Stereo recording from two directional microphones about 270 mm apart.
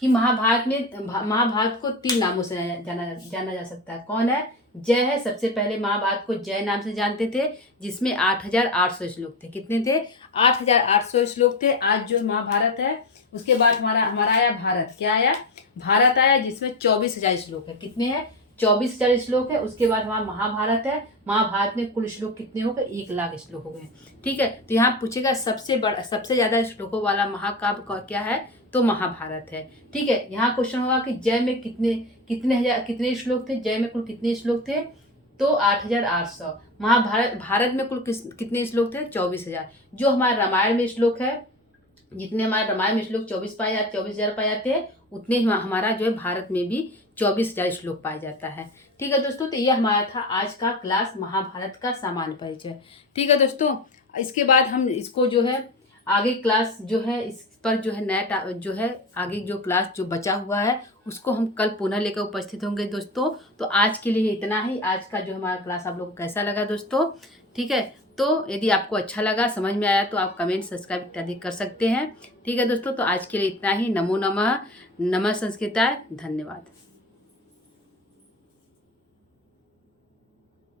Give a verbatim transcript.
कि महाभारत में महाभारत को तीन नामों से जाना जाना जा सकता है। कौन है? जय है। सबसे पहले महाभारत को जय नाम से जानते थे, जिसमें आठ हजार आठ सौ श्लोक थे। कितने थे? आठ हजार आठ सौ श्लोक थे। आज जो महाभारत है, उसके बाद हमारा हमारा आया भारत। क्या आया? भारत आया, जिसमें चौबीस हजार श्लोक है। कितने हैं? चौबीस हजार श्लोक है। उसके बाद हमारा महाभारत है। महाभारत में कुल श्लोक कितने हो गए? एक लाख श्लोक हो गए। ठीक है, तो यहाँ पूछेगा सबसे बड़ा सबसे ज्यादा श्लोकों वाला महाकाव्य क्या है? तो महाभारत है। ठीक है, यहाँ क्वेश्चन होगा कि जय में कितने कितने हजार कितने श्लोक थे? जय में कुल कितने श्लोक थे? तो आठ हजार आठ सौ। महाभारत भारत में कुल किस, कितने श्लोक थे? चौबीस हजार। जो हमारे रामायण में श्लोक है, जितने हमारे रामायण में श्लोक चौबीस पाए जाते चौबीस हजार पाए जाते हैं, उतने हमारा जो है भारत में भी चौबीस हजार श्लोक पाया जाता है। ठीक है दोस्तों, तो ये हमारा था आज का क्लास महाभारत का सामान्य परिचय। ठीक है दोस्तों, इसके बाद हम इसको जो है आगे क्लास जो है इस पर जो है नया जो है आगे जो क्लास जो बचा हुआ है उसको हम कल पुनः लेकर उपस्थित होंगे दोस्तों। तो आज के लिए इतना ही। आज का जो हमारा क्लास आप लोग को कैसा लगा दोस्तों? ठीक है, तो यदि आपको अच्छा लगा, समझ में आया, तो आप कमेंट, सब्सक्राइब इत्यादि कर सकते हैं। ठीक है दोस्तों, तो आज के लिए इतना ही। नमो नमः। नमः संस्कृताय। धन्यवाद।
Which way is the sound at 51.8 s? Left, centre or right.
Centre.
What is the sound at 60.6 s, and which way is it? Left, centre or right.
A woman's voice, centre.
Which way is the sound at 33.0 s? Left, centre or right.
Centre.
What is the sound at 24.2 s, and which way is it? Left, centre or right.
Speech, centre.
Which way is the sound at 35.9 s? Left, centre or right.
Centre.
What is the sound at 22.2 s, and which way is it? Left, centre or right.
Speech, centre.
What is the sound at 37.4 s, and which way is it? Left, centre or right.
Speech, centre.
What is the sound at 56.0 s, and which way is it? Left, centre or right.
Speech, centre.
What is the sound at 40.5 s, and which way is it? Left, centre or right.
Speech, centre.